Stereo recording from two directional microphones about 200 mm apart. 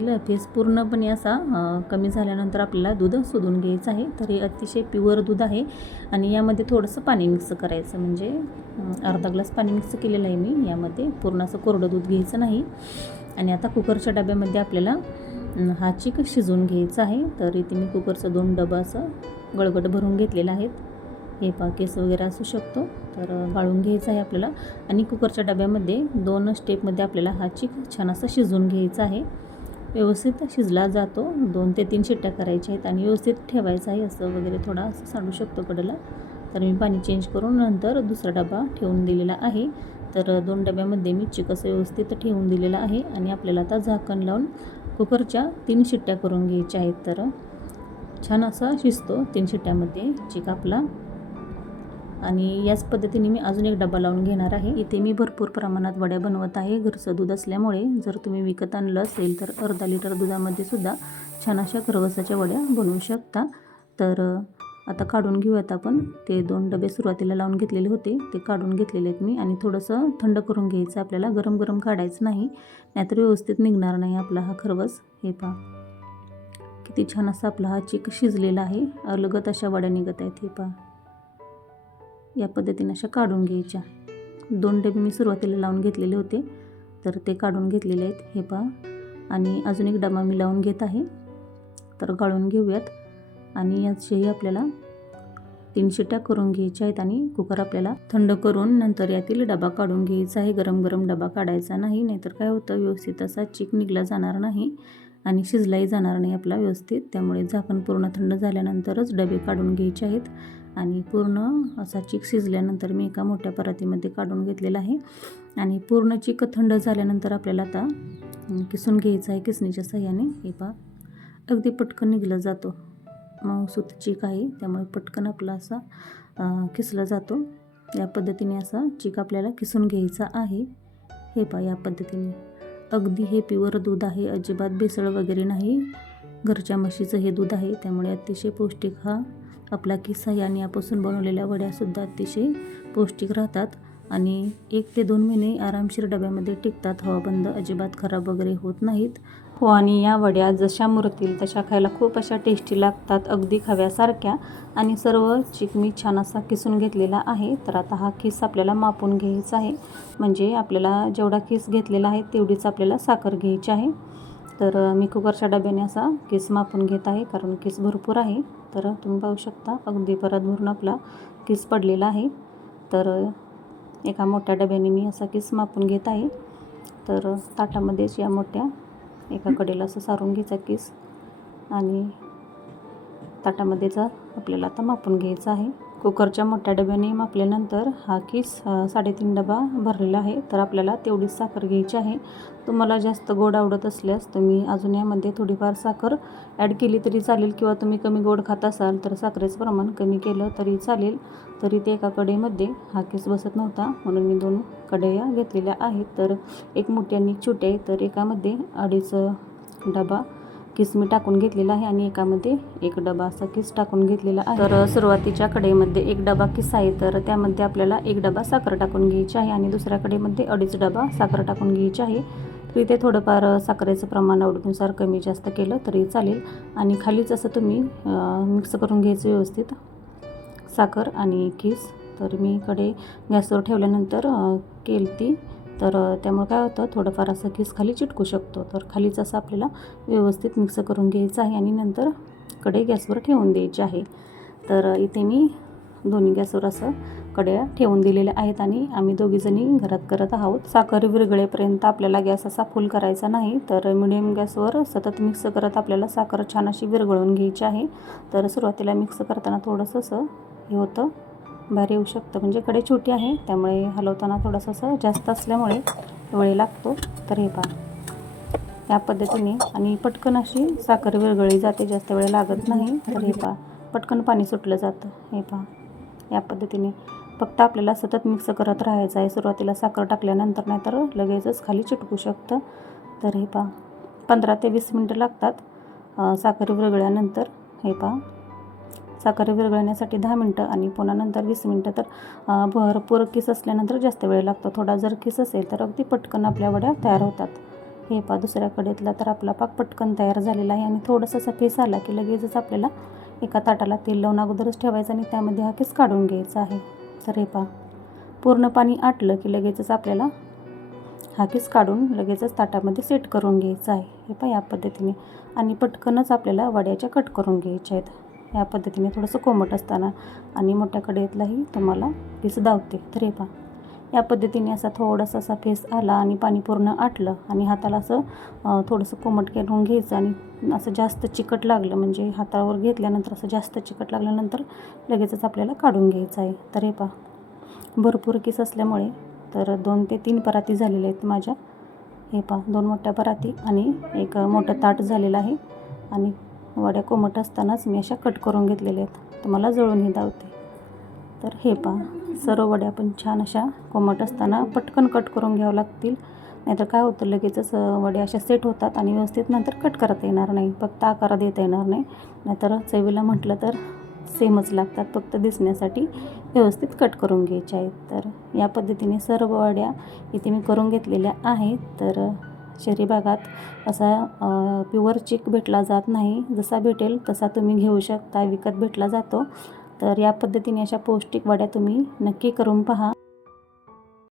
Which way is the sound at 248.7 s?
15° left (ahead or behind).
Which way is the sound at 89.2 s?
15° left (ahead or behind).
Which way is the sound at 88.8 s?
Centre (ahead or behind).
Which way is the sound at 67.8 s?
15° left (ahead or behind).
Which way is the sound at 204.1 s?
15° left (ahead or behind).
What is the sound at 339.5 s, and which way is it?
A woman's voice, 15° left (ahead or behind).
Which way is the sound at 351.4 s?
10° left (ahead or behind).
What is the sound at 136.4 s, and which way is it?
A woman's voice, 15° left (ahead or behind).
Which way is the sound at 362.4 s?
15° left (ahead or behind).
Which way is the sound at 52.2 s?
15° left (ahead or behind).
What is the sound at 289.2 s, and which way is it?
Speech, 15° left (ahead or behind).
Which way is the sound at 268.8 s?
15° left (ahead or behind).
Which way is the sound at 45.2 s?
15° left (ahead or behind).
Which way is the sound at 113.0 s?
20° left (ahead or behind).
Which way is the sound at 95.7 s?
15° left (ahead or behind).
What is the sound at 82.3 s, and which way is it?
Speech, 15° left (ahead or behind).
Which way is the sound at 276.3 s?
15° left (ahead or behind).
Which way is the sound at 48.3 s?
15° left (ahead or behind).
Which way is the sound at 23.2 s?
15° left (ahead or behind).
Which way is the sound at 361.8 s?
15° left (ahead or behind).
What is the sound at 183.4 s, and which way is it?
A woman's voice, 20° left (ahead or behind).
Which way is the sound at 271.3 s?
15° left (ahead or behind).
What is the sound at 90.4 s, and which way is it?
A woman's voice, 15° left (ahead or behind).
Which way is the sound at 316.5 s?
15° left (ahead or behind).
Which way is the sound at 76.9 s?
15° left (ahead or behind).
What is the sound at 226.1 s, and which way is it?
Speech, 20° left (ahead or behind).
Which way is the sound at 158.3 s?
20° left (ahead or behind).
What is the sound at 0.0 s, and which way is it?
A woman's voice, 15° left (ahead or behind).